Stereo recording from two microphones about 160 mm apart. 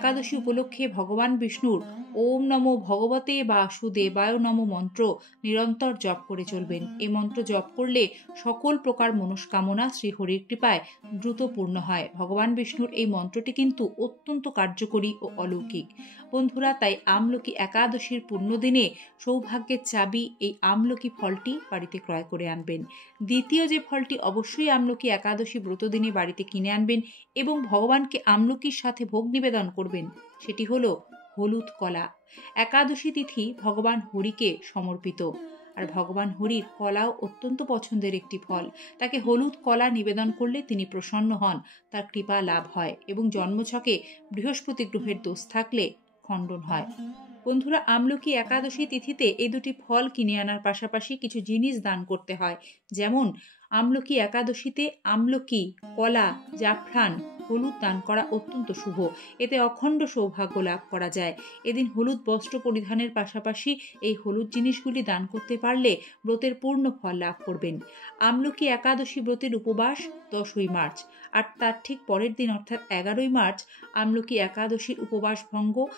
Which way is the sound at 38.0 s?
55° left (ahead or behind).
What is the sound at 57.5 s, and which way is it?
Speech, 50° left (ahead or behind).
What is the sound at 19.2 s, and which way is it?
Speech, 55° left (ahead or behind).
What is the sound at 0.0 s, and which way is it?
Speech, 55° left (ahead or behind).